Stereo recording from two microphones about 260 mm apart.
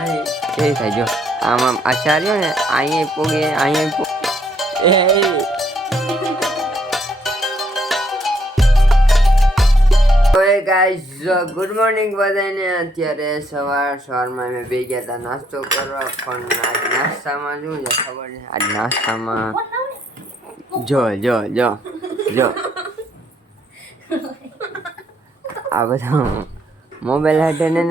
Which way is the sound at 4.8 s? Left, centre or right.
Centre.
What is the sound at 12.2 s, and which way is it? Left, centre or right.
Speech, centre.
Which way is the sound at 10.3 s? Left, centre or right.
Centre.